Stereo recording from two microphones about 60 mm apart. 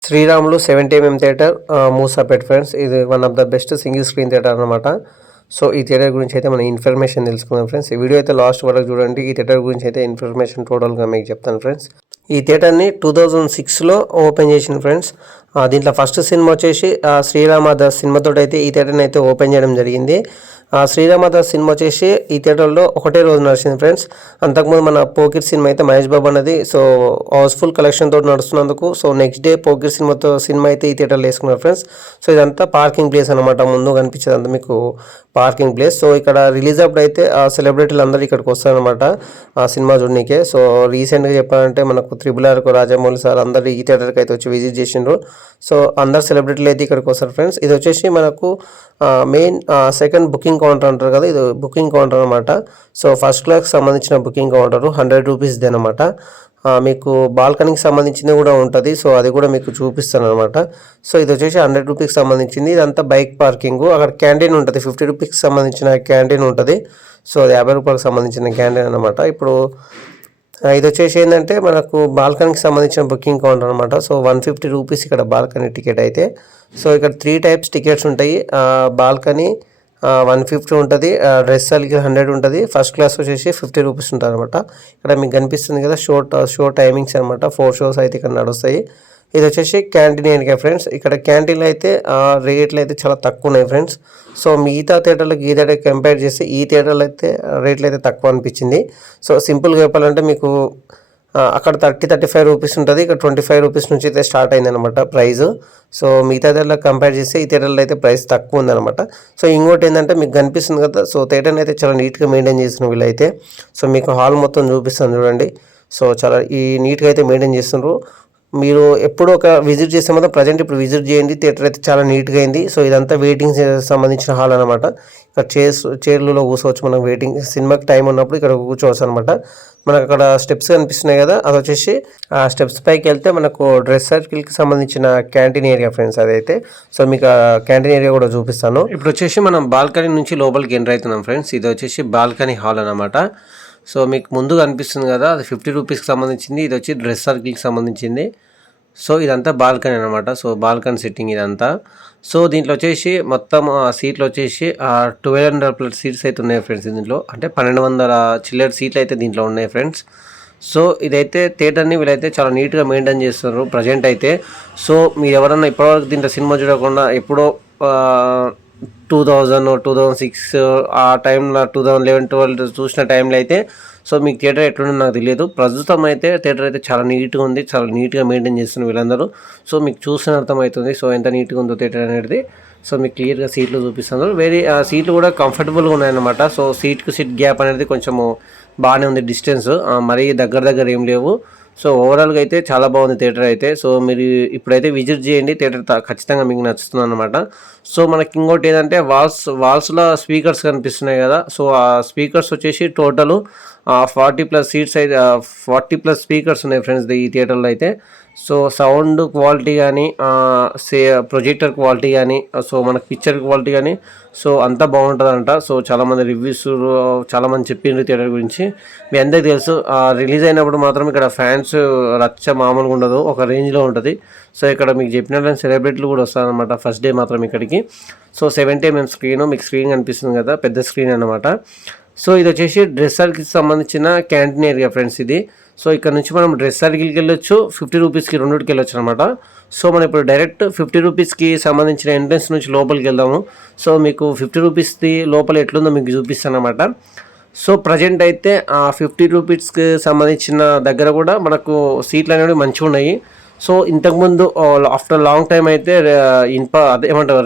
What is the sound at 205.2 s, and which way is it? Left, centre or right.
Speech, right.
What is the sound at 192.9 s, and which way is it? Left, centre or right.
Speech, right.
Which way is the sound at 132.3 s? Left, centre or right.
Right.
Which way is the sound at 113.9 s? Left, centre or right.
Centre.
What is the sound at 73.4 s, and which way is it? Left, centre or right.
Speech, centre.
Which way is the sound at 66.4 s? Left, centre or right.
Right.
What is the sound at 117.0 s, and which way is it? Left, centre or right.
Speech, right.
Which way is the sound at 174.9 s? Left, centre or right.
Right.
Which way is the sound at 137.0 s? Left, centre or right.
Right.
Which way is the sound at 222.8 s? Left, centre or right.
Right.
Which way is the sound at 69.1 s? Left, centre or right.
Right.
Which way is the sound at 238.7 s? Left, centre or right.
Right.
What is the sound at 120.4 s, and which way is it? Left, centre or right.
Speech, right.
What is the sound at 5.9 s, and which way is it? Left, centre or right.
Speech, right.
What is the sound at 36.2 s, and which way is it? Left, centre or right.
Speech, right.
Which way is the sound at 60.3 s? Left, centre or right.
Right.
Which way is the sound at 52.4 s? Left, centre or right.
Right.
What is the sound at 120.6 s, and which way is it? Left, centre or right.
Speech, right.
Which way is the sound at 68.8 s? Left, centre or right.
Right.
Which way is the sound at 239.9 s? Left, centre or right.
Right.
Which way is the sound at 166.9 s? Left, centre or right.
Right.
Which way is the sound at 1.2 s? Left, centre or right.
Right.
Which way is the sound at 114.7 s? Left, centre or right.
Right.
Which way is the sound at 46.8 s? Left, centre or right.
Right.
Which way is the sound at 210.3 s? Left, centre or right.
Right.